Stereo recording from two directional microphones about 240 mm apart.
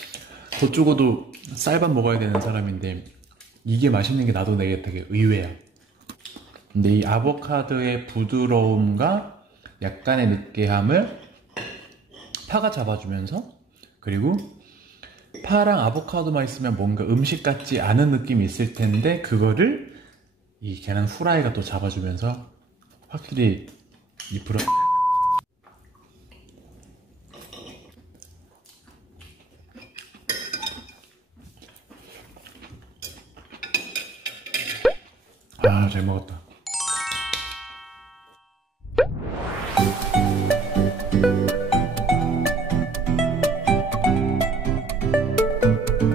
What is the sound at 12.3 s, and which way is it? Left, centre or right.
Speech, right.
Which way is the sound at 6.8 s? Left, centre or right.
Right.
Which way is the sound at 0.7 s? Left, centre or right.
Right.